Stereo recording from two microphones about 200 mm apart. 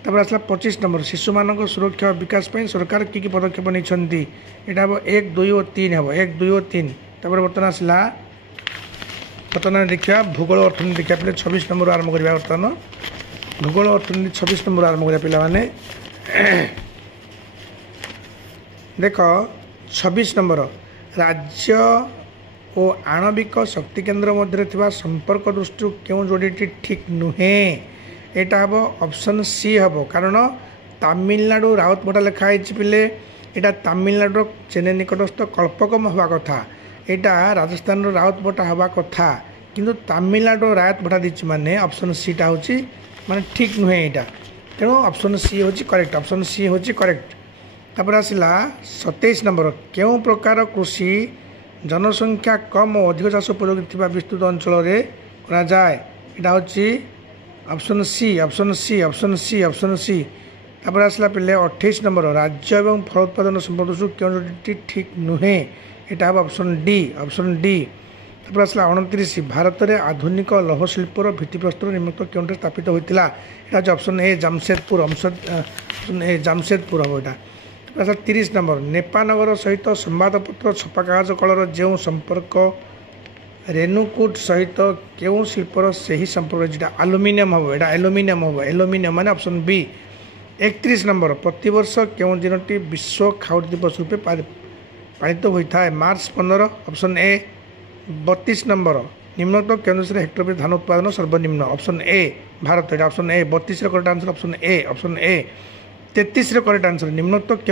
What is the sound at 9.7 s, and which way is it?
Speech, 60° right (ahead or behind).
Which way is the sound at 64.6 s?
60° right (ahead or behind).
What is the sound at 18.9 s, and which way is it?
Speech, 60° right (ahead or behind).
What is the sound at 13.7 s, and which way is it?
Speech, 60° right (ahead or behind).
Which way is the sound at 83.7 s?
60° right (ahead or behind).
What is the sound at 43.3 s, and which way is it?
A man's voice, 60° right (ahead or behind).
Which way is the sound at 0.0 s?
60° right (ahead or behind).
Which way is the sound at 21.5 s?
60° right (ahead or behind).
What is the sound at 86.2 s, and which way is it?
A man's voice, 60° right (ahead or behind).